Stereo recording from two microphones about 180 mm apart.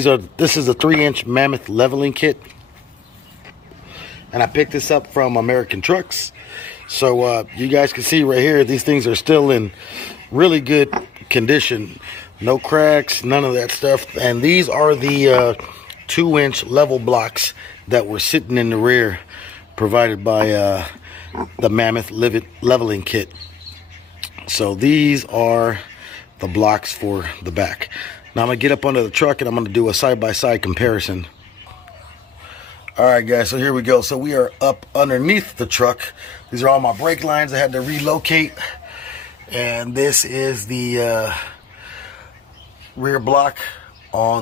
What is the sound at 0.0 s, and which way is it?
Speech, 10° right (ahead or behind).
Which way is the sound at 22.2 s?
5° right (ahead or behind).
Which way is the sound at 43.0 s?
50° left (ahead or behind).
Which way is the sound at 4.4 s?
55° left (ahead or behind).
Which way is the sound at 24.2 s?
5° right (ahead or behind).